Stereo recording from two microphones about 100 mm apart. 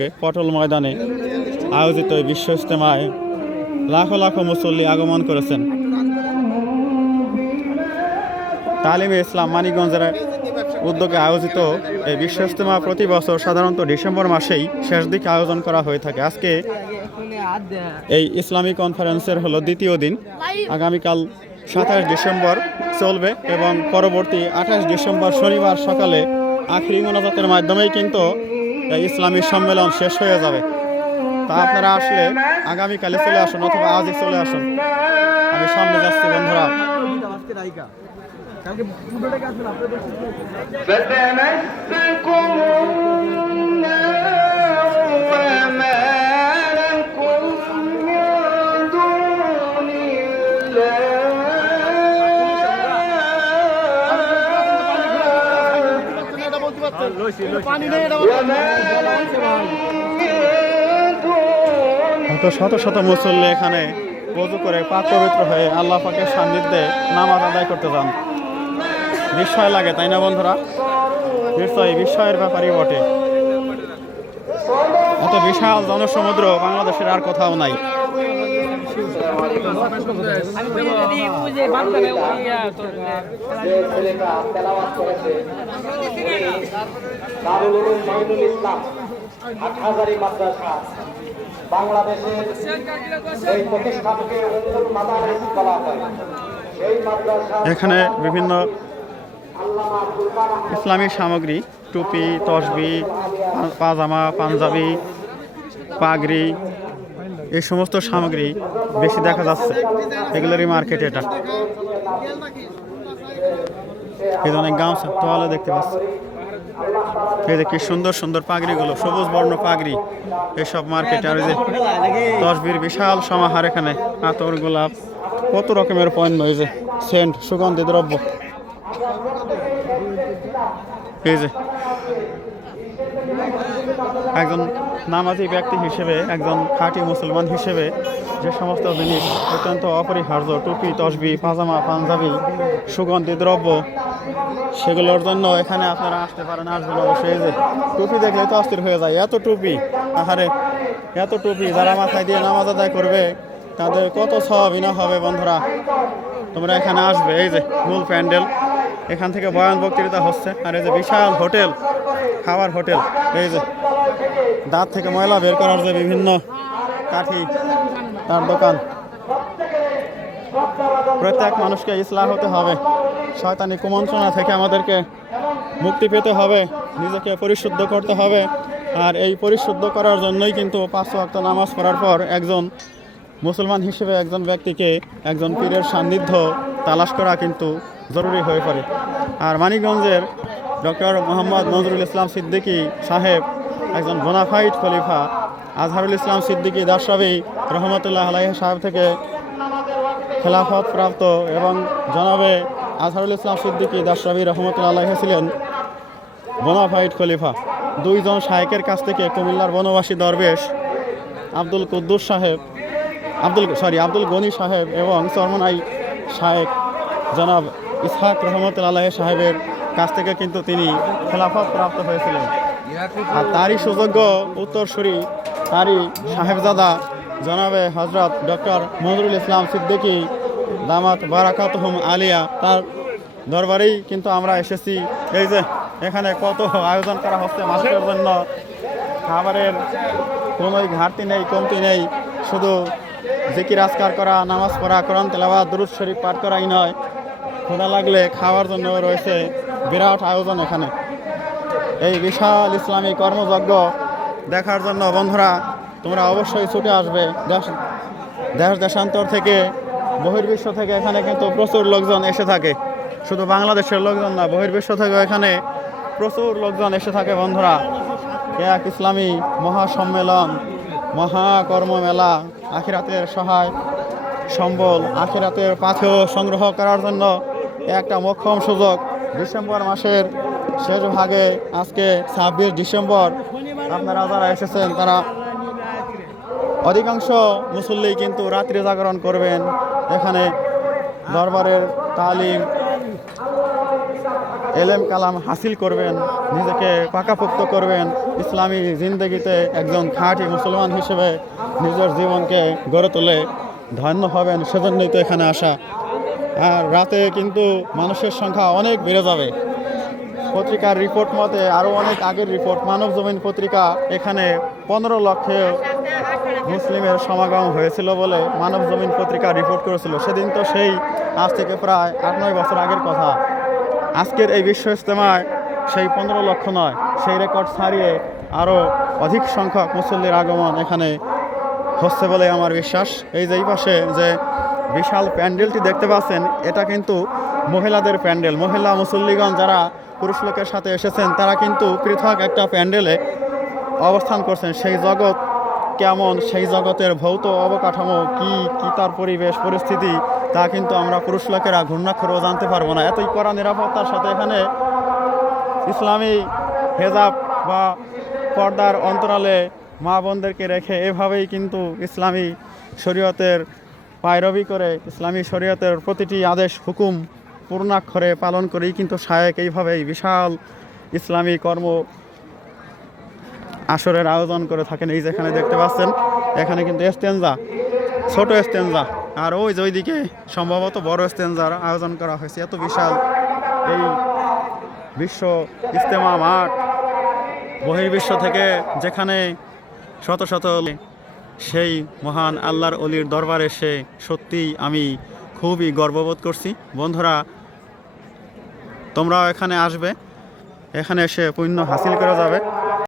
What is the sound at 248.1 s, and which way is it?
A man's voice, 55° right (ahead or behind).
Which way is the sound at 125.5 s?
30° right (ahead or behind).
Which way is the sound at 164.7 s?
35° right (ahead or behind).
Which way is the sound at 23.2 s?
70° right (ahead or behind).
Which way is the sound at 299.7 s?
55° right (ahead or behind).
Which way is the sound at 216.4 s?
60° right (ahead or behind).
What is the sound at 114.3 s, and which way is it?
Speech, 35° right (ahead or behind).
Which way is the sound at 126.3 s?
65° right (ahead or behind).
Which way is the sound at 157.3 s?
10° right (ahead or behind).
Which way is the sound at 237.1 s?
15° right (ahead or behind).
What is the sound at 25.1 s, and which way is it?
Speech, 50° right (ahead or behind).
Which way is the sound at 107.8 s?
10° right (ahead or behind).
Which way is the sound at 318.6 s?
30° right (ahead or behind).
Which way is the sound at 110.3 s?
40° right (ahead or behind).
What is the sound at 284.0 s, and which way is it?
A man's voice, 40° right (ahead or behind).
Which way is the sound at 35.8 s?
15° right (ahead or behind).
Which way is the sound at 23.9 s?
70° right (ahead or behind).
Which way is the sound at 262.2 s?
35° right (ahead or behind).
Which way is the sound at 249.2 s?
90° right.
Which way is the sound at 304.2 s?
40° right (ahead or behind).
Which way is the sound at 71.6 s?
20° right (ahead or behind).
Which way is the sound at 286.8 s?
60° right (ahead or behind).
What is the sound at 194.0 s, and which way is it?
A man's voice, 55° right (ahead or behind).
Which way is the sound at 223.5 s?
45° right (ahead or behind).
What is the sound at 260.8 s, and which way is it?
A man's voice, 45° right (ahead or behind).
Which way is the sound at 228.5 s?
65° right (ahead or behind).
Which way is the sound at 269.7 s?
35° right (ahead or behind).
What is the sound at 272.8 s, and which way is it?
Speech, 45° right (ahead or behind).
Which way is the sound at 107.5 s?
35° right (ahead or behind).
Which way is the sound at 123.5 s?
15° left (ahead or behind).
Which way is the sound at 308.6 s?
90° right.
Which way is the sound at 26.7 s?
90° right.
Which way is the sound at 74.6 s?
20° right (ahead or behind).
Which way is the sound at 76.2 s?
5° right (ahead or behind).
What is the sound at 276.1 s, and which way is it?
A man's voice, 75° right (ahead or behind).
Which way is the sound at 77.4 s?
45° right (ahead or behind).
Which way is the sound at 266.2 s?
20° right (ahead or behind).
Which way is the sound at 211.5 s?
65° right (ahead or behind).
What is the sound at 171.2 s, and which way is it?
Speech, 30° right (ahead or behind).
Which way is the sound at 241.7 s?
60° right (ahead or behind).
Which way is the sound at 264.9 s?
45° right (ahead or behind).